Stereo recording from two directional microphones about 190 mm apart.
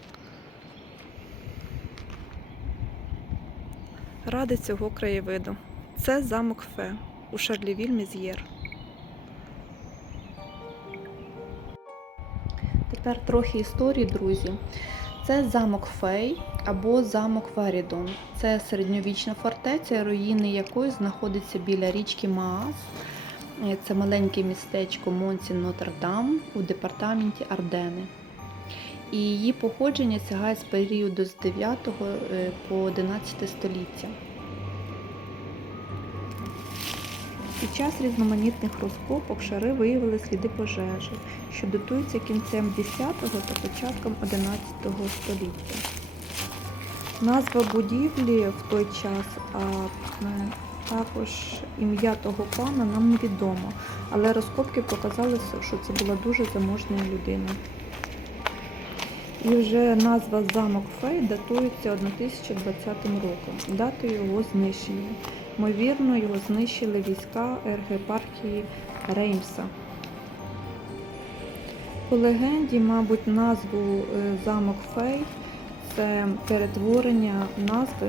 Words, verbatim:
Ради цього краєвиду. Це замок Фе у Шарлівіль-Мез'єр. Тепер трохи історії, друзі. Це замок Фей або замок Варідон. Це середньовічна фортеця, руїни якої знаходиться біля річки Маас. Це маленьке містечко Монсен-Нотр-Дам у департаменті Ардени. І її походження сягає з періоду з дев'ятого по одинадцяте століття. Під час різноманітних розкопок шари виявили сліди пожежі, що датуються кінцем десятого та початком одинадцятого століття. Назва будівлі в той час, а також ім'я того пана нам невідомо, але розкопки показали, що це була дуже заможна людина. І вже назва замок Фей датується тисяча двадцятим роком, датою його знищення. Ймовірно, його знищили війська ергепархії Реймса. По легенді, мабуть, назву замок Фей – це перетворення назви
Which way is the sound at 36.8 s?
Centre (ahead or behind).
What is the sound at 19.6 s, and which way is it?
Speech, 20° right (ahead or behind).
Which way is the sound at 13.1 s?
10° right (ahead or behind).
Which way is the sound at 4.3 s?
Centre (ahead or behind).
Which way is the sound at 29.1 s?
25° right (ahead or behind).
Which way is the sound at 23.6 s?
25° right (ahead or behind).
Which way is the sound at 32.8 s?
20° right (ahead or behind).